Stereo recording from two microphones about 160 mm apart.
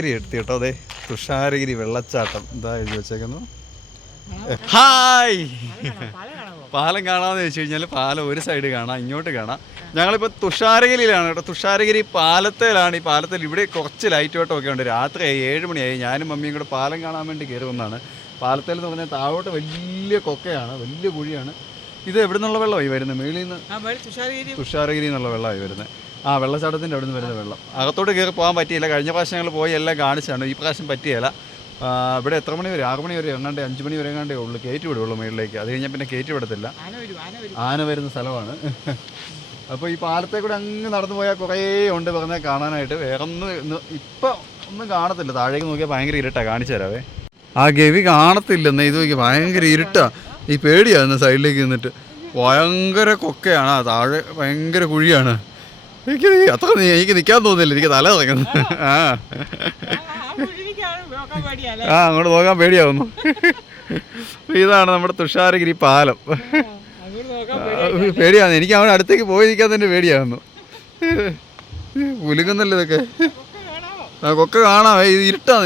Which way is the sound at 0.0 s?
Centre (ahead or behind).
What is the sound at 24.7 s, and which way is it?
Speech, 10° left (ahead or behind).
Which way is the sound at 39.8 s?
10° left (ahead or behind).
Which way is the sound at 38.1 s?
15° left (ahead or behind).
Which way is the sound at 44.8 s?
5° left (ahead or behind).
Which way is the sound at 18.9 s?
10° left (ahead or behind).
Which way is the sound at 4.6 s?
Centre (ahead or behind).